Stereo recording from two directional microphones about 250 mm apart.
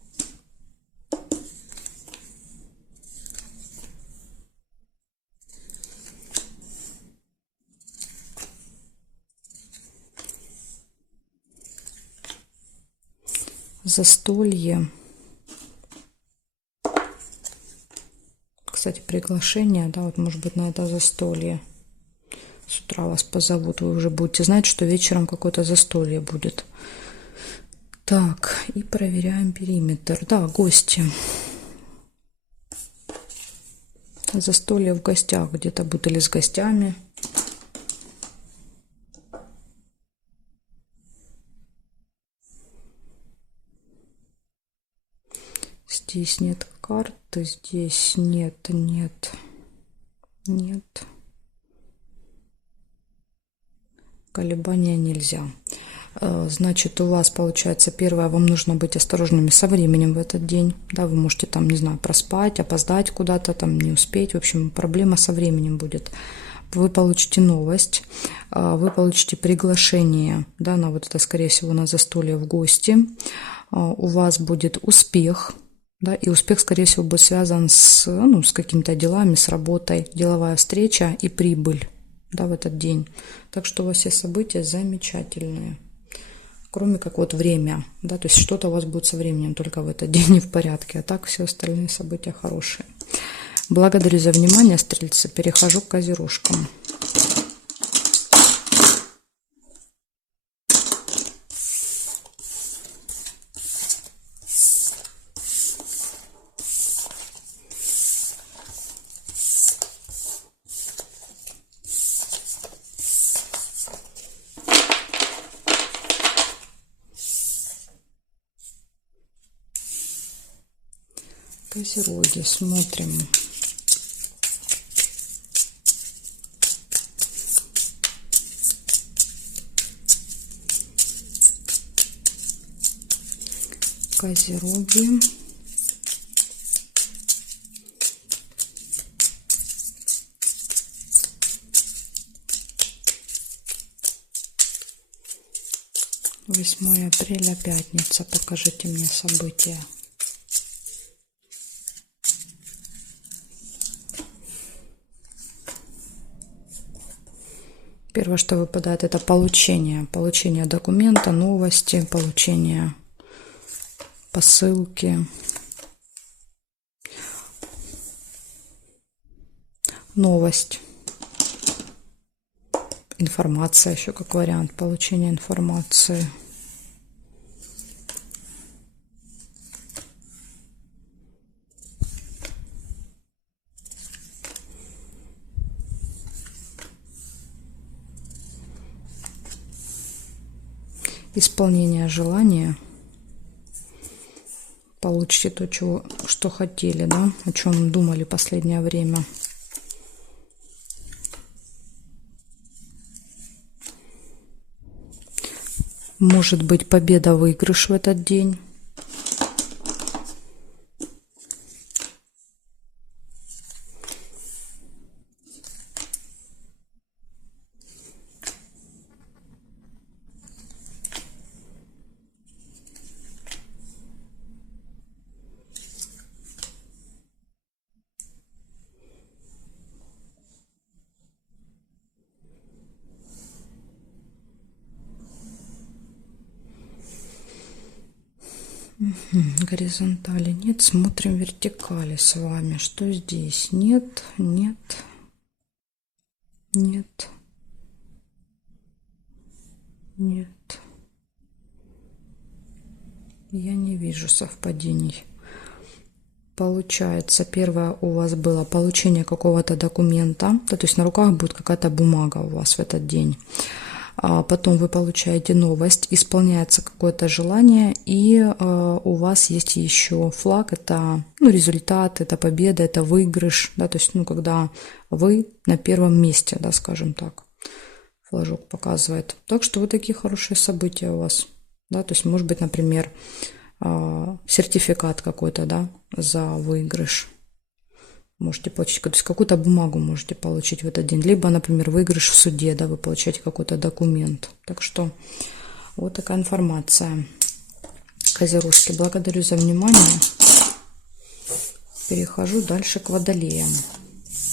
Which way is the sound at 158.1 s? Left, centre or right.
Left.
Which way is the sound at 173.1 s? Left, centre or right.
Left.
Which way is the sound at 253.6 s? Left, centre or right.
Left.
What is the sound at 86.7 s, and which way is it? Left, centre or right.
Speech, left.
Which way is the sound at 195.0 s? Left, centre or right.
Left.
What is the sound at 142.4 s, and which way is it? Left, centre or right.
Typewriter, centre.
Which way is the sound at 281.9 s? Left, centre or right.
Left.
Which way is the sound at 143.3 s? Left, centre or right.
Centre.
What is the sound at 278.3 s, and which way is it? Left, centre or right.
Speech, left.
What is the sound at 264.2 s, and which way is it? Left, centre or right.
Speech, left.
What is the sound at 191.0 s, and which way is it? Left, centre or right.
Speech, left.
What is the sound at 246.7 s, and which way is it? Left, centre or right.
Speech, left.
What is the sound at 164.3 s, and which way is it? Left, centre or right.
Speech, left.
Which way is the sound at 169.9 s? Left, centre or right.
Left.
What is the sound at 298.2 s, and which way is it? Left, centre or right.
Speech, left.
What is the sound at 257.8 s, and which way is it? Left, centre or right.
Speech, left.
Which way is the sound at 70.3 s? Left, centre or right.
Left.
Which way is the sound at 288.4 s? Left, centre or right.
Left.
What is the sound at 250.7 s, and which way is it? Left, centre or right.
Speech, left.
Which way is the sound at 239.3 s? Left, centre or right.
Left.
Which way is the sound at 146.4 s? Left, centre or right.
Left.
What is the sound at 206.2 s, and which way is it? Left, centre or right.
Speech, left.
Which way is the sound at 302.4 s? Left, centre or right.
Left.